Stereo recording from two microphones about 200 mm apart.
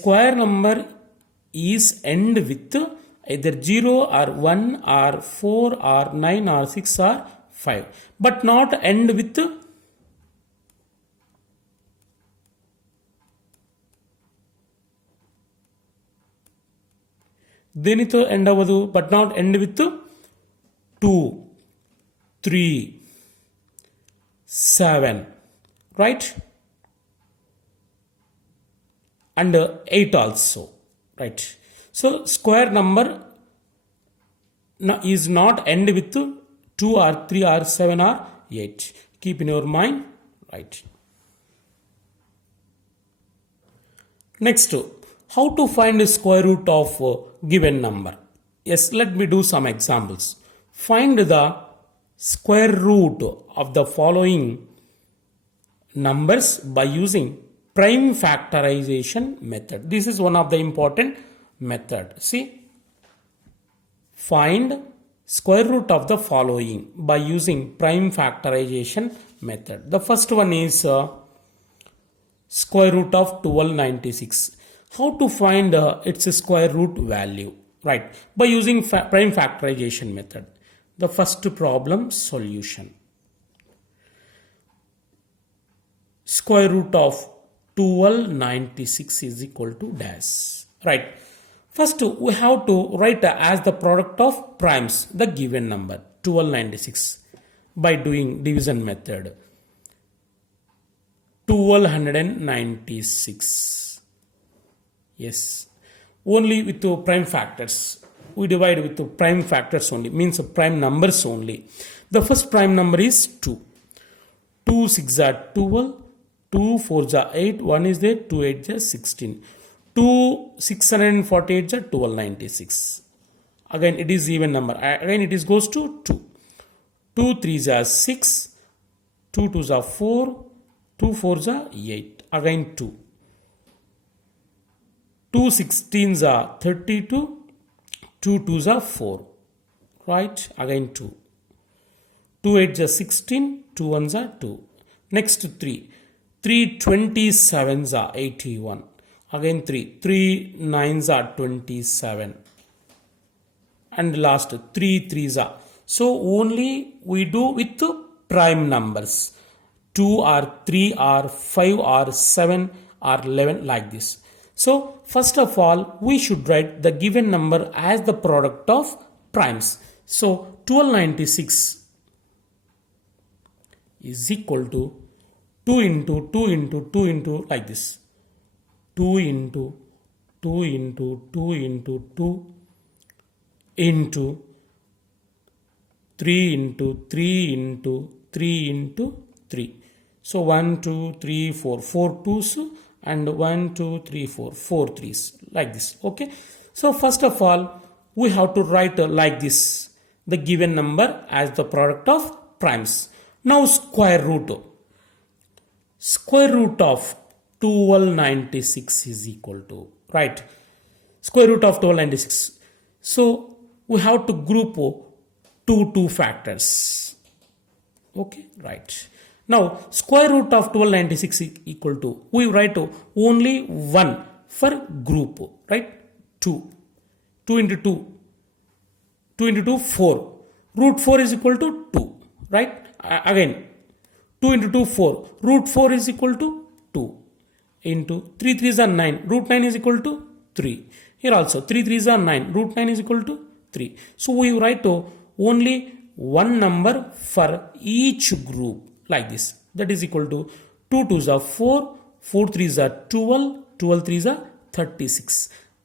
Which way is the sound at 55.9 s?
40° left (ahead or behind).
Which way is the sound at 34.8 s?
40° left (ahead or behind).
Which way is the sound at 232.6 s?
40° left (ahead or behind).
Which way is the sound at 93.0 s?
35° left (ahead or behind).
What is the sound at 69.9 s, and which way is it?
Speech, 30° left (ahead or behind).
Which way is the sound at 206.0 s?
40° left (ahead or behind).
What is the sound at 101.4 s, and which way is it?
Speech, 40° left (ahead or behind).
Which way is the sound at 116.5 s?
40° left (ahead or behind).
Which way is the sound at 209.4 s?
40° left (ahead or behind).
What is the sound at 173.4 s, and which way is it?
Speech, 45° left (ahead or behind).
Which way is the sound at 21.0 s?
40° left (ahead or behind).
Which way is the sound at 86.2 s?
45° left (ahead or behind).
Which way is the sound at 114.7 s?
40° left (ahead or behind).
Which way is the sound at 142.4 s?
35° left (ahead or behind).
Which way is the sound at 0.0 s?
40° left (ahead or behind).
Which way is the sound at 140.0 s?
35° left (ahead or behind).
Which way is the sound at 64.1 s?
35° left (ahead or behind).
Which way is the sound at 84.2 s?
45° left (ahead or behind).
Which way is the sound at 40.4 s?
35° left (ahead or behind).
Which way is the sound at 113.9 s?
40° left (ahead or behind).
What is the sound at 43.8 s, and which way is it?
Speech, 30° left (ahead or behind).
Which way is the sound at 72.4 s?
35° left (ahead or behind).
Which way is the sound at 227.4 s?
40° left (ahead or behind).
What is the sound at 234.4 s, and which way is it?
A man's voice, 40° left (ahead or behind).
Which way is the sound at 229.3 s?
40° left (ahead or behind).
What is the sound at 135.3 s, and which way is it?
Speech, 35° left (ahead or behind).